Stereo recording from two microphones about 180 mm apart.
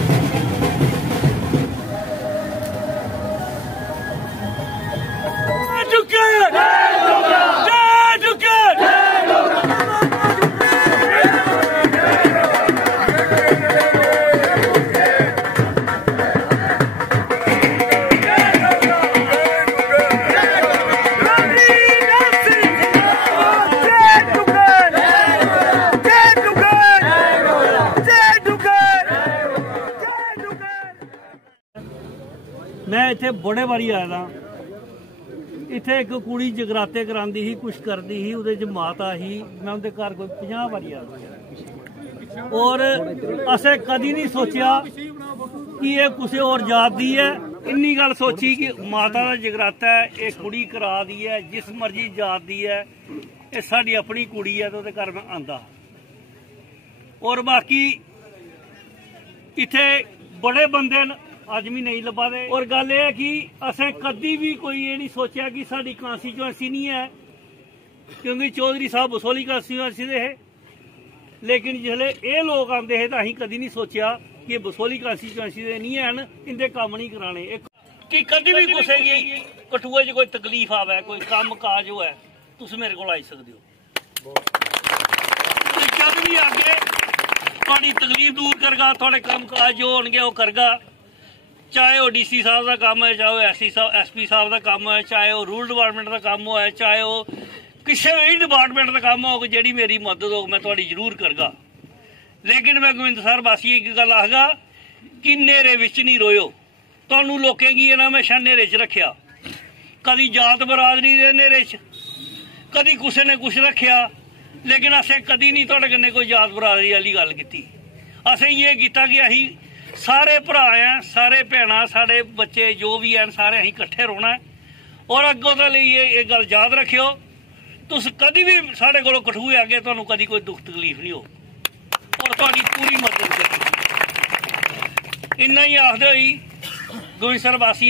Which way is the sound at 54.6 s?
15° left (ahead or behind).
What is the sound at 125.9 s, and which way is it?
A man's voice, 20° right (ahead or behind).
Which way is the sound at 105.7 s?
25° right (ahead or behind).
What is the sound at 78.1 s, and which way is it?
A man's voice, 30° right (ahead or behind).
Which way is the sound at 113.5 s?
20° right (ahead or behind).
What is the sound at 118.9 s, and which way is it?
A man's voice, 25° right (ahead or behind).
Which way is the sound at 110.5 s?
20° right (ahead or behind).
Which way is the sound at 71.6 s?
10° right (ahead or behind).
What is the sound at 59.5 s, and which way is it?
A man's voice, centre (ahead or behind).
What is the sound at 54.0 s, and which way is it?
Speech, 15° right (ahead or behind).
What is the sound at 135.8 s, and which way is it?
A man's voice, 20° right (ahead or behind).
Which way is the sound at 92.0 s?
20° right (ahead or behind).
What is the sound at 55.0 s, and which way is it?
A man's voice, 5° right (ahead or behind).